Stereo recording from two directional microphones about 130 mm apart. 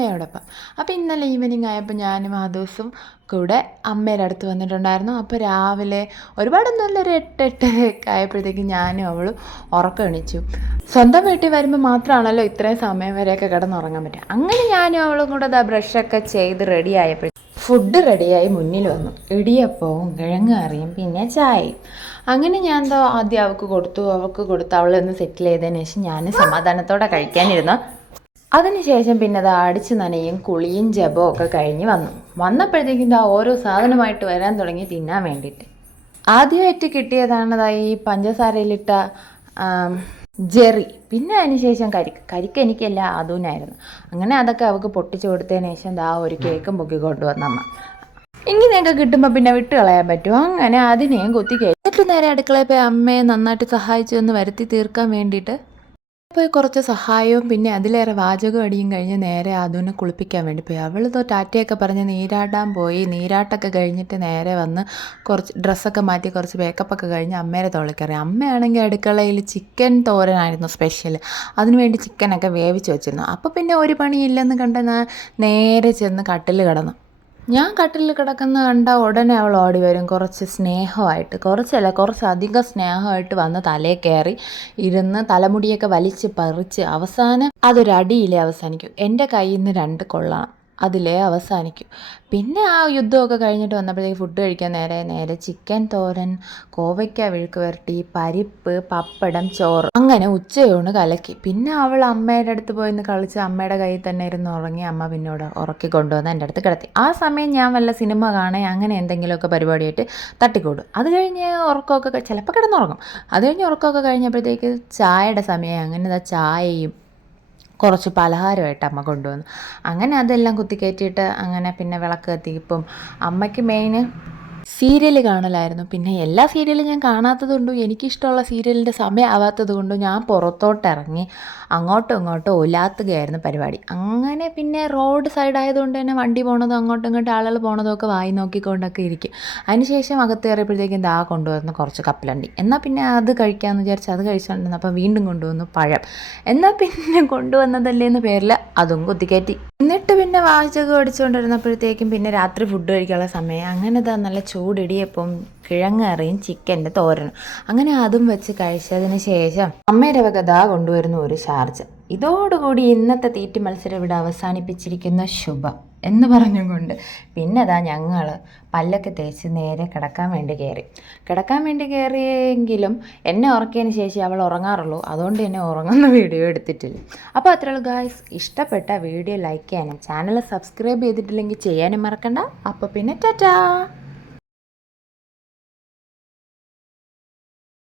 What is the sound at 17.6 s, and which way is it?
A woman's voice, 25° right (ahead or behind).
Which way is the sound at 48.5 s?
30° right (ahead or behind).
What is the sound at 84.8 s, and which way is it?
A woman's voice, 30° right (ahead or behind).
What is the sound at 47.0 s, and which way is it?
Speech, 15° right (ahead or behind).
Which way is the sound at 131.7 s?
15° right (ahead or behind).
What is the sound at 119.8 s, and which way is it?
A woman's voice, 25° right (ahead or behind).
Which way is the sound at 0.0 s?
35° right (ahead or behind).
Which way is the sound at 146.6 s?
15° right (ahead or behind).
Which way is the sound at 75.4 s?
40° right (ahead or behind).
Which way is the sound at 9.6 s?
30° right (ahead or behind).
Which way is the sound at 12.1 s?
5° right (ahead or behind).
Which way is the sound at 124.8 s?
35° right (ahead or behind).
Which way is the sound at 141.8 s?
35° right (ahead or behind).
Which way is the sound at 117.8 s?
35° right (ahead or behind).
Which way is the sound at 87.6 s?
50° right (ahead or behind).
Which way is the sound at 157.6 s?
30° right (ahead or behind).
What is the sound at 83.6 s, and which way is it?
A woman's voice, 45° right (ahead or behind).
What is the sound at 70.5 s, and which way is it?
A woman's voice, 45° right (ahead or behind).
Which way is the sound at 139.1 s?
35° right (ahead or behind).